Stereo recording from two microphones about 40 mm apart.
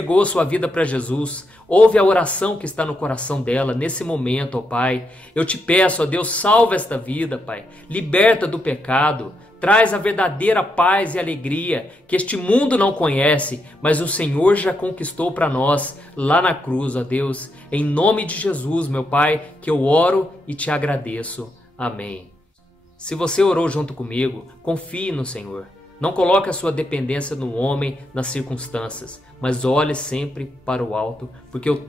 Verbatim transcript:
entregou sua vida para Jesus, ouve a oração que está no coração dela nesse momento, ó Pai. Eu te peço, ó Deus, salva esta vida, Pai. Liberta do pecado, traz a verdadeira paz e alegria que este mundo não conhece, mas o Senhor já conquistou para nós lá na cruz, ó Deus. Em nome de Jesus, meu Pai, que eu oro e te agradeço. Amém. Se você orou junto comigo, confie no Senhor. Não coloque a sua dependência no homem, nas circunstâncias, mas olhe sempre para o alto, porque o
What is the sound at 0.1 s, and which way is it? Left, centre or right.
A man's voice, left.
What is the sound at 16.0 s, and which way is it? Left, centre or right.
Speech, left.